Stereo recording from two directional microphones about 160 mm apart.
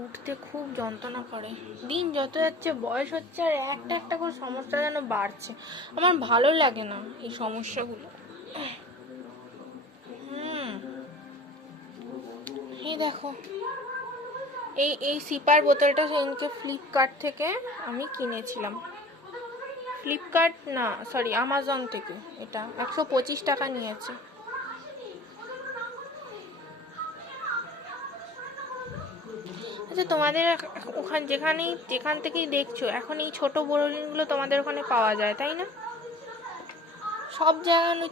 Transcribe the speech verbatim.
উঠতে খুব যন্ত্রণা করে। দিন যত যাচ্ছে বয়স হচ্ছে আর একটা একটা করে সমস্যা যেন বাড়ছে। আমার ভালো লাগে না এই সমস্যাগুলো। হুম এই দেখো এই এই সিপার বোতলটা সেদিনকে ফ্লিপকার্ট থেকে আমি কিনেছিলাম। ফ্লিপকার্ট না সরি আমাজন থেকে। এটা একশো পঁচিশ টাকা নিয়েছে। আচ্ছা তোমাদের ওখানে যেখানেই যেখান থেকেই দেখছো এখন এই ছোট বোরোলিনগুলো তোমাদের ওখানে পাওয়া যায় তাই না? সব জায়গায়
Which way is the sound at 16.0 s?
30° right (ahead or behind).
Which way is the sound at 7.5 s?
50° right (ahead or behind).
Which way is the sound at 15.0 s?
55° right (ahead or behind).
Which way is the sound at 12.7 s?
30° right (ahead or behind).